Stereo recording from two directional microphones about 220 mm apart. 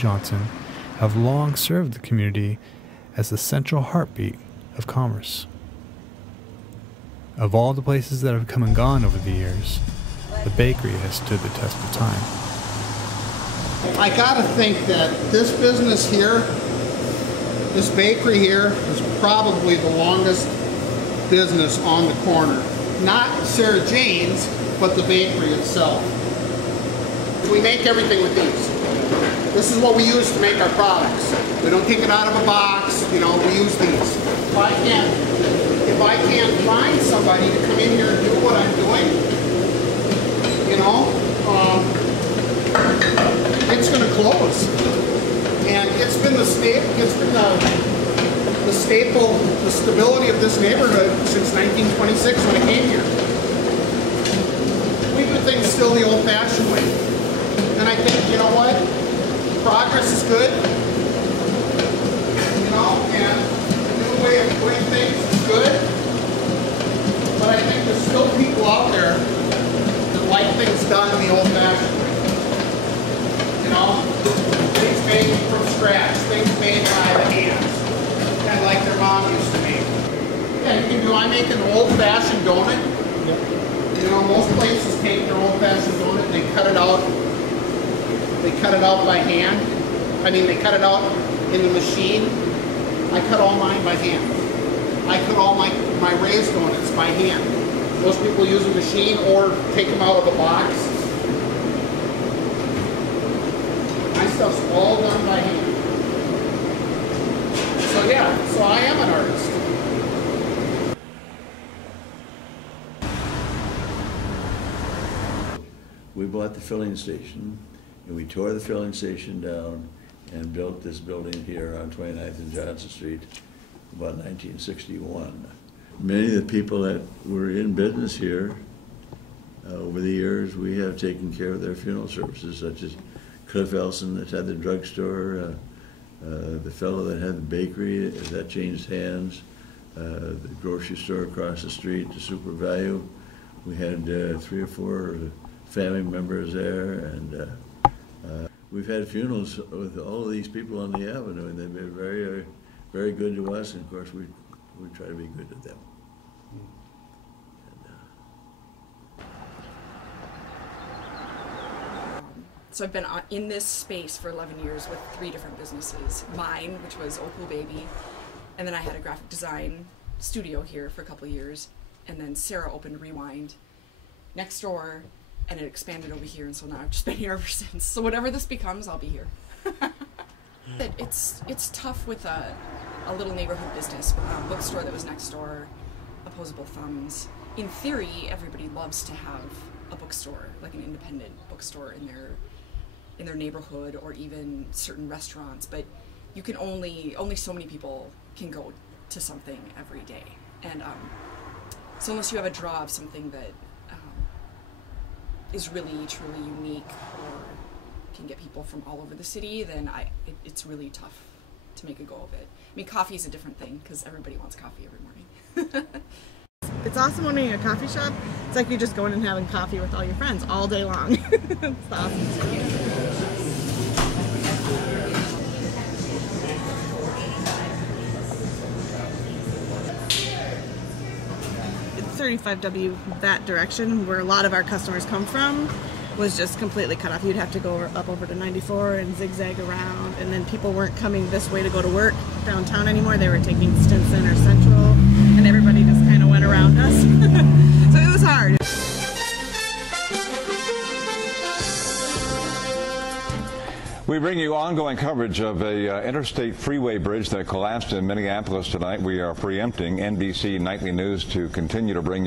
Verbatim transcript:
Johnson have long served the community as the central heartbeat of commerce. Of all the places that have come and gone over the years, the bakery has stood the test of time. I gotta think that this business here, this bakery here, is probably the longest business on the corner. Not Sarah Jane's, but the bakery itself. We make everything with these. This is what we use to make our products. We don't take it out of a box, you know, we use these. If I can't, if I can't find somebody to come in here and do what I'm doing, you know, um, it's going to close. And it's been the staple, it's been the, the staple, the stability of this neighborhood since nineteen twenty-six when I came here. We do things still the old-fashioned way. And I think, you know what? Progress is good. You know, and a new way of doing things is good. But I think there's still people out there that like things done the old-fashioned way. You know, things made from scratch, things made by the hands, kind of like their mom used to make. Yeah, you can do. I make an old-fashioned donut. Yep. You know, most places take their old-fashioned donut and they cut it out. They cut it out by hand. I mean, they cut it out in the machine. I cut all mine by hand. I cut all my, my raised donuts by hand. Most people use a machine or take them out of a box. My stuff's all done by hand. So yeah, so I am an artist. We bought the filling station. And we tore the filling station down and built this building here on twenty-ninth and Johnson Street about nineteen sixty-one. Many of the people that were in business here uh, over the years, we have taken care of their funeral services, such as Cliff Elson that had the drugstore, uh, uh, the fellow that had the bakery that changed hands, uh, the grocery store across the street, the Super Value. We had uh, three or four family members there, and uh, Uh, we've had funerals with all of these people on the avenue, and they've been very, very good to us, and of course we we try to be good to them. And, uh... So I've been in this space for eleven years with three different businesses. Mine, which was Oh Cool Baby, and then I had a graphic design studio here for a couple of years, and then Sarah opened Rewind next door. And it expanded over here, and so now I've just been here ever since. So whatever this becomes, I'll be here. it, it's it's tough with a, a little neighborhood business, a bookstore that was next door, Opposable Thumbs. In theory, everybody loves to have a bookstore, like an independent bookstore in their in their neighborhood, or even certain restaurants. But you can only only so many people can go to something every day, and um, so unless you have a draw of something that is really truly unique or can get people from all over the city, then I it, it's really tough to make a go of it. I mean, coffee is a different thing because everybody wants coffee every morning. It's awesome owning a coffee shop. It's like you're just going and having coffee with all your friends all day long. It's awesome. thirty-five W that direction, where a lot of our customers come from, was just completely cut off. You'd have to go up over to ninety-four and zigzag around, and then people weren't coming this way to go to work downtown anymore. They were taking Stinson or Central, and everybody just kind of went around us. So it was hard. We bring you ongoing coverage of a uh, interstate freeway bridge that collapsed in Minneapolis tonight. We are preempting N B C Nightly News to continue to bring you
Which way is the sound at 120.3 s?
25° left (ahead or behind).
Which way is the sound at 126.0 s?
20° left (ahead or behind).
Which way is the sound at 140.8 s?
15° left (ahead or behind).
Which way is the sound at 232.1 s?
20° left (ahead or behind).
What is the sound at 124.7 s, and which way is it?
Speech, 25° left (ahead or behind).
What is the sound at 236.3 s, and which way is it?
A woman's voice, 20° left (ahead or behind).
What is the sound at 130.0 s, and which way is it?
Speech, 15° left (ahead or behind).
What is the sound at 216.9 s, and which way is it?
A woman's voice, 20° left (ahead or behind).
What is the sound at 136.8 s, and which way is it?
Speech, 15° left (ahead or behind).